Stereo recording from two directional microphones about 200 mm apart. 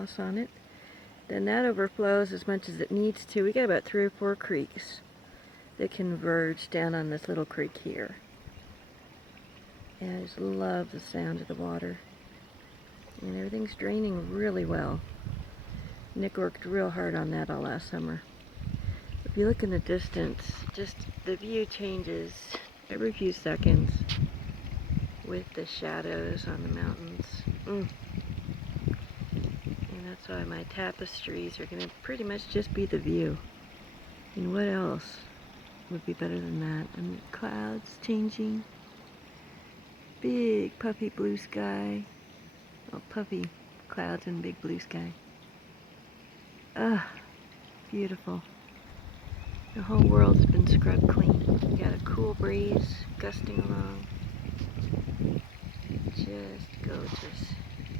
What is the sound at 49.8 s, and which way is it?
Speech, 5° left (ahead or behind).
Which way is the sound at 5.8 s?
15° left (ahead or behind).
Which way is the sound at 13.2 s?
15° left (ahead or behind).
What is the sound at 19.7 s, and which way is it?
Speech, 5° left (ahead or behind).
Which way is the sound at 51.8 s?
5° left (ahead or behind).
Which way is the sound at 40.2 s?
5° left (ahead or behind).